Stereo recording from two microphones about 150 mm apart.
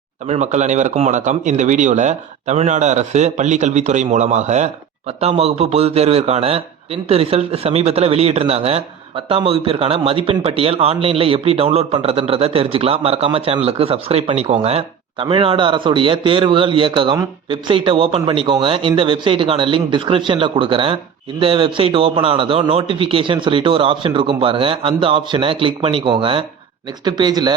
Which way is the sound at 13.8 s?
40° right (ahead or behind).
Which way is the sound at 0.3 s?
50° right (ahead or behind).